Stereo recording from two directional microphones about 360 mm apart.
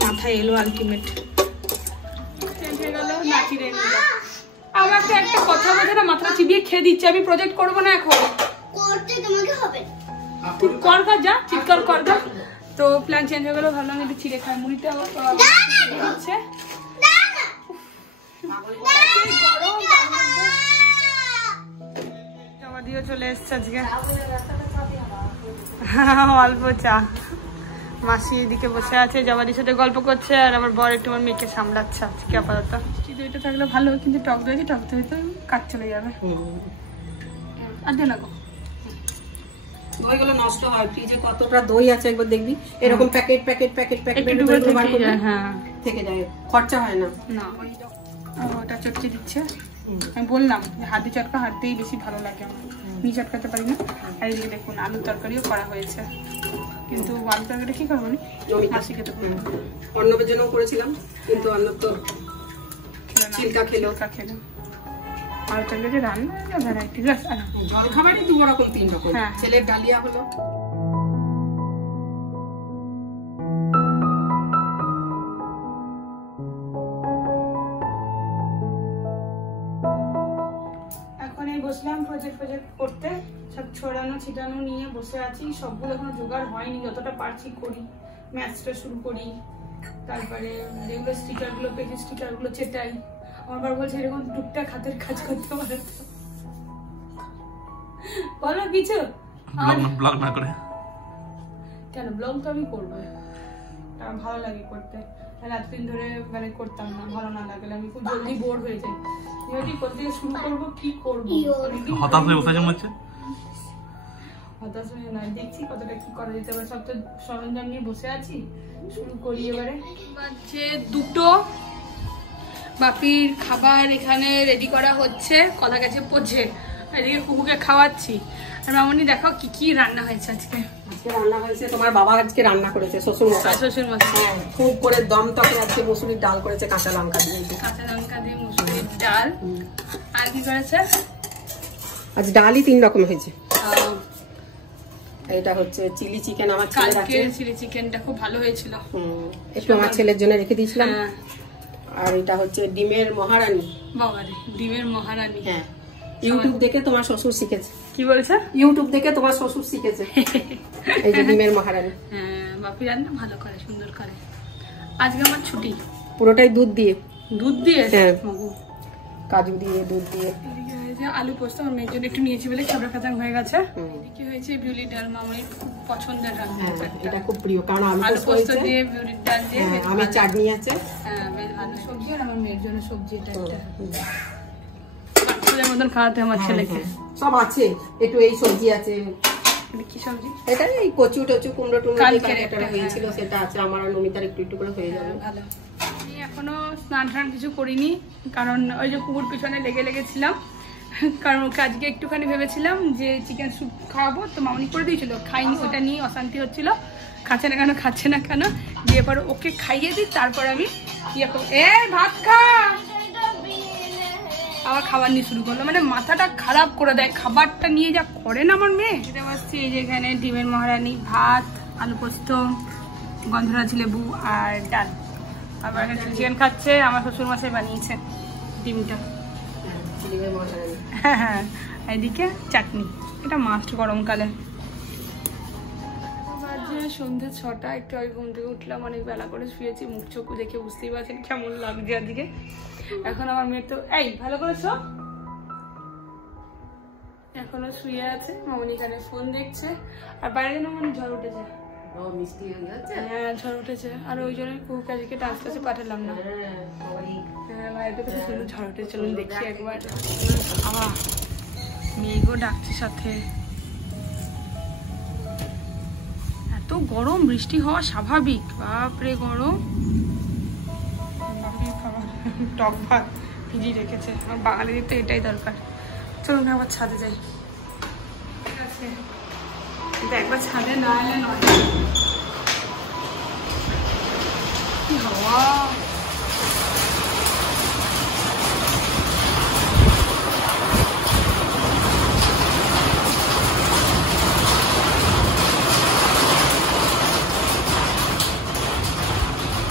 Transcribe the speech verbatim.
মাথায় এলো ultimate change হয়ে গেল নাচি রেঞ্জটা। আমাকে একটা কথা বলে না মাথা চিবিয়ে খেয়ে দিচ্ছে। আমি প্রজেক্ট করব না এখন, করতে তোমাকে হবে। তুই কর কর যা, চিৎকার কর কর। তো প্ল্যান চেঞ্জ হয়ে গেল, ভাবলাম একটু চিড়ে খাই। মুড়িটা হচ্ছে জমা দিয়ে চলে এসছে আজকে অল্প চা। মাসি এদিকে বসে আছে, জবাদির সাথে গল্প করছে, আর আমার বর একটু আমার মেয়েকে সামলাচ্ছে আজকে আপাতত। মিষ্টি দইটা থাকলে ভালো, কিন্তু টক দই টক দই তো কাজ চলে যাবে। আর দিয়ে লাগো দইগুলো নষ্ট হয়, ফ্রিজে কতটা দই আছে একবার দেখবি। এরকম প্যাকেট প্যাকেট প্যাকেট প্যাকেট হ্যাঁ থেকে যায়, খরচা হয় না। না ওটা চটকে দিচ্ছে, আমি বললাম হাতে চটকা হাতেই বেশি ভালো লাগে আমার, নিয়ে চটকাতে পারি না। আর এদিকে দেখুন আলু তরকারিও করা হয়েছে, কিন্তু আলু তরকারিটা কি করবো মাসি খেতে পারবো। অর্ণবের জন্য করেছিলাম, কিন্তু অর্ণব তো চিলকা খেলো খেলো আলু তরকারি রান্না ভ্যারাইটি জল খাবারই দু রকম তিন রকম। ছেলের ডালিয়া হলো, বসলাম প্রজেক্ট প্রজেক্ট করতে, সব ছড়ানো ছিটানো নিয়ে বসে আছি। সবগুলো এখনো জোগাড় হয়নি, যতটা পারছি করি। ম্যাথসটা শুরু করি, তারপরে যেগুলো স্টিকার গুলো পেজি স্টিকার গুলো চেটাই। আমার বার বলছে এরকম টুকটাক হাতের কাজ করতে পারে, বলো কিছু। ব্লগ না করে কেন? ব্লগ তো আমি করবো, ভালো লাগে করতে। এতদিন ধরে মানে করতাম না, ভালো না লাগলে আমি খুব জলদি বোর হয়ে যাই। করতে শুরু করবো কি করবো, হতাশ হয়ে বসে যাচ্ছে। হতাশ হয়ে না, দেখছি কতটা কি করা যেতে পারে। সব তো সরঞ্জাম নিয়ে বসে আছি, শুরু করি এবারে। বাজছে দুটো, বাপির খাবার এখানে রেডি করা হচ্ছে, কলা গেছে পচে। এদিকে কুকুকে খাওয়াচ্ছি। আর মামনি দেখাও কি কি রান্না হয়েছে আজকে। আজকে রান্না হয়েছে, তোমার বাবা আজকে রান্না করেছে, শ্বশুর মশাই। শ্বশুর মশাই খুব করে দম টকে আজকে মুসুরির ডাল করেছে, কাঁচা লঙ্কা দিয়ে। কাঁচা লঙ্কা দিয়ে মুসুরির ডাল। আর কি করেছে? আজ ডালই তিন রকম হয়েছে। এটা হচ্ছে চিলি চিকেন, আমার ছেলের আছে। চিলি চিকেনটা খুব ভালো হয়েছিল, একটু আমার ছেলের জন্য রেখে দিয়েছিলাম। আর এটা হচ্ছে ডিমের মহারানী। বাবারে, ডিমের মহারানী। হ্যাঁ, ইউটিউব দেখে তোমার শ্বশুর শিখেছে। কি বলছে? ইউটিউব দেখে তোমার শ্বশুর শিখেছে এই যে ডিমের মহারানী। হ্যাঁ, বাপি রান্না ভালো করে, সুন্দর করে। আজকে আমার ছুটি, পুরোটাই দুধ দিয়ে। দুধ দিয়ে? হ্যাঁ, কাজু দিয়ে, দুধ দিয়ে। এদিকে হয়েছে আলু পোস্ত, আমার মেয়ের জন্য একটু নিয়েছি বলে খাবার খাতাম হয়ে গেছে। এদিকে হয়েছে বিউলির ডাল, মামনির পছন্দের রান্না। এটা খুব প্রিয়, কারণ আলু পোস্ত দিয়ে বিউলির ডাল দিয়ে আমার চাটনি আছে। হ্যাঁ, বেশ ভালো সবজি। আর আমার মেয়ের জন্য সবজি এটা একটা বাচ্চাদের মতন খাওয়াতে আমার ছেলেকে। সব আছে, একটু এই সবজি আছে। কি সবজি এটা? এই কচু টচু কুমড়ো টুমড়ো একটা হয়েছিল, সেটা আছে। আমার আর নমিতার একটু একটু করে হয়ে যাবে। ভালো। আমি এখনো স্নান টান কিছু করিনি, কারণ ওই যে কুকুর পিছনে লেগে লেগেছিলাম। কারণ ওকে আজকে একটুখানি ভেবেছিলাম যে চিকেন স্যুপ খাওয়াবো, তো মামনি করে দিয়েছিল, খাইনি। ওটা নিয়ে অশান্তি হচ্ছিল, খাচ্ছে না কেন খাচ্ছে না কেন দিয়ে পরে ওকে খাইয়ে দিই, তারপর আমি ইয়ে করবো। এ ভাত খা, আবার খাবার নিয়ে শুরু করলো। মানে মাথাটা খারাপ করে দেয়, খাবারটা নিয়ে যা করে না আমার মেয়ে। এটা বসছি এই যে এখানে ডিমের মহারানী, ভাত, আলু পোস্ত, গন্ধরাজ লেবু আর ডাল। আবার এখানে চিকেন খাচ্ছে, আমার শ্বশুর মশাই বানিয়েছে ডিমটা। হ্যাঁ হ্যাঁ, এদিকে চাটনি, এটা মাস্ট গরমকালে। বাজে সন্ধ্যে ছটা, একটু আগে ঘুম থেকে উঠলাম, অনেক বেলা করে শুয়েছি। মুখ চোখ দেখে বুঝতেই পারছেন কেমন লাগছে আজকে। এখন আমার মেয়ে তো এই ভালো করে সব এখনো শুয়ে আছে, মামনি এখানে ফোন দেখছে। আর বাইরে যেন মানে ঝড় উঠেছে, হ্যাঁ ঝড় উঠেছে। আর ওই জন্য কুকুরকে আজকে ডান্স ক্লাসে পাঠালাম না। হ্যাঁ, বাইরে থেকে সুন্দর ঝড় উঠেছে, চলুন দেখি একবার। আবার মেঘও ডাকছে সাথে। এত গরম, বৃষ্টি হওয়া স্বাভাবিক, বাপরে গরম। টক ভাত ভিজিয়ে রেখেছে, বাঙালিদের তো এটাই দরকার। চলুন আবার ছাদে যাই। ঠিক আছে, একবার ছাদে না এলে নয়। কি হাওয়া!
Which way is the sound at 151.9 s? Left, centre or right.
Right.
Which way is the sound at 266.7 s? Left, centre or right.
Centre.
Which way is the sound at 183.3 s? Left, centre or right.
Centre.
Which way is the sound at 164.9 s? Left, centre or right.
Centre.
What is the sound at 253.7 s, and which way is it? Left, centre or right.
A woman's voice, centre.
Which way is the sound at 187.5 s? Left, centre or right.
Right.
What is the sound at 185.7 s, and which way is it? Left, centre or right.
A woman's voice, centre.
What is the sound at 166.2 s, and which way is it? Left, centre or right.
Speech, right.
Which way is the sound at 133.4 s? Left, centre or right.
Centre.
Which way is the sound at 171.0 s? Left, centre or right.
Centre.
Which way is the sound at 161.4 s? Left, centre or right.
Right.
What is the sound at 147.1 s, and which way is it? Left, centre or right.
A woman's voice, centre.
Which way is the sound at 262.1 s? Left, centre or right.
Centre.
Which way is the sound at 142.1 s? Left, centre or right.
Right.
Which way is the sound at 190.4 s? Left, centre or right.
Right.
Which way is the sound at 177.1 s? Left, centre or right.
Centre.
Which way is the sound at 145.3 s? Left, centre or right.
Right.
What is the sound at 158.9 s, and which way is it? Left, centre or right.
A woman's voice, right.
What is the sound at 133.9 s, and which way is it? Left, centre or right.
Speech, centre.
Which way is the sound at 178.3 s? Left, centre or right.
Centre.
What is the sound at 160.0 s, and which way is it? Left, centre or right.
A woman's voice, centre.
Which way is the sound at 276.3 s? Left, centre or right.
Centre.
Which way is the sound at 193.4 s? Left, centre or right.
Centre.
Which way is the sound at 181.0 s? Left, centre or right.
Centre.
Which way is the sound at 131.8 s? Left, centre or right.
Right.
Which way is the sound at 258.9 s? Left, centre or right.
Centre.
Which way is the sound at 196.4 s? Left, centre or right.
Centre.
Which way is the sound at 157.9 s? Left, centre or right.
Centre.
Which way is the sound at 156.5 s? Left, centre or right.
Centre.